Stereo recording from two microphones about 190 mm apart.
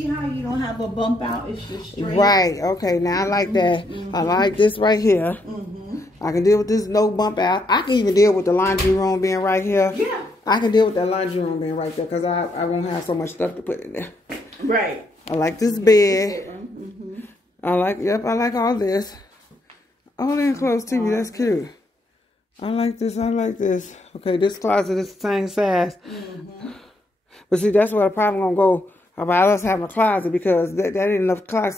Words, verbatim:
See how you don't have a bump out? It's just straight. Right. Okay. Now I like that. Mm-hmm. I like this right here. Mm-hmm. I can deal with this no bump out. I can even deal with the laundry room being right here. Yeah. I can deal with that laundry room being right there because I, I won't have so much stuff to put in there. Right. I like this bed. Mm-hmm. I like, yep, I like all this. All the enclosed T V, that's cute. I like this, I like this. Okay, this closet is the same size. Mm-hmm. But see, that's where the problem gonna go about us having a closet because that, that ain't enough closet.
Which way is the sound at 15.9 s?
20° left (ahead or behind).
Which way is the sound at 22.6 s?
30° left (ahead or behind).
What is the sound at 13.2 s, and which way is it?
A woman's voice, 10° left (ahead or behind).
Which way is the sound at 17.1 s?
10° left (ahead or behind).